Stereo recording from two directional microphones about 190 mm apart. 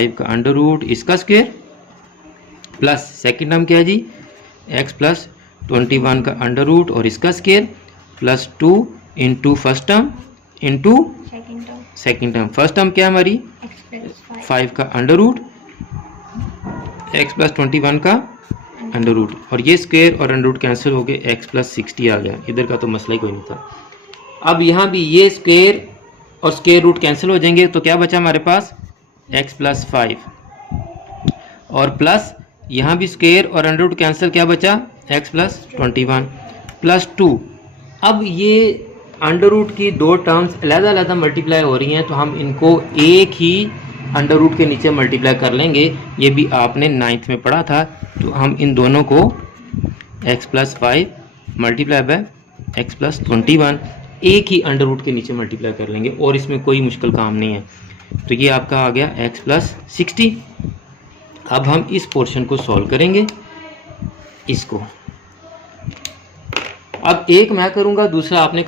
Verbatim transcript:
Five का under root इसका square plus second term क्या है जी एक्स प्लस ट्वेंटी वन का अंडर रूट और इसका square plus two into first term into second term. First term क्या है हमारी फाइव का under root x plus twenty one का अंडर रूट और ये स्क्वायर और अंडर रूट कैंसिल हो गए, एक्स प्लस सिक्सटी आ गया। इधर का तो मसला ही कोई नहीं था। अब यहाँ भी ये स्क्वायर और स्क्वायर रूट कैंसिल हो जाएंगे तो क्या बचा हमारे पास एक्स प्लस फाइव और प्लस यहाँ भी स्क्वायर और अंडर रूट कैंसिल, क्या बचा x plus twenty one plus two. अब ये अंडर रूट की दो टर्म्स अलग अलग मल्टीप्लाई हो रही हैं तो हम इनको एक ही अंडर रूट के नीचे मल्टीप्लाई कर लेंगे। ये भी आपने नाइन्थ में पढ़ा था। तो हम इन दोनों को x plus five multiply by x plus twenty one एक ही अंडर रूट के नीचे मल्टीप्लाई कर लेंगे और इसमें कोई मुश्किल काम नहीं है। तो ये आपका आ गया x प्लस सिक्सटी। अब हम इस पोर्शन को सॉल्व करेंगे इसको। अब एक मैं करूँगा, दूसरा आपने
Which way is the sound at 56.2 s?
35° left (ahead or behind).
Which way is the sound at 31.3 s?
45° left (ahead or behind).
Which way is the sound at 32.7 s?
40° left (ahead or behind).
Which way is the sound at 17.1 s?
45° left (ahead or behind).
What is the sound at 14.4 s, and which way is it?
Speech, 50° left (ahead or behind).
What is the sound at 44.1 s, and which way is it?
A man's voice, 15° left (ahead or behind).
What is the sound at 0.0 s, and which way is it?
Speech, 50° left (ahead or behind).